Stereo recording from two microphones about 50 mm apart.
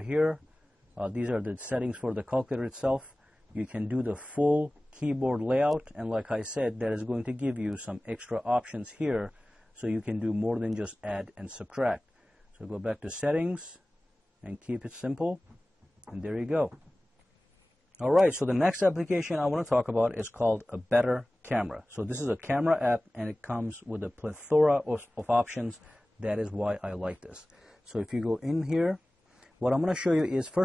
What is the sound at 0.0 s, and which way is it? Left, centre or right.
Speech, centre.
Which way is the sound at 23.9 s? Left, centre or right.
Centre.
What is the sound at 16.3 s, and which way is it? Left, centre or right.
Speech, centre.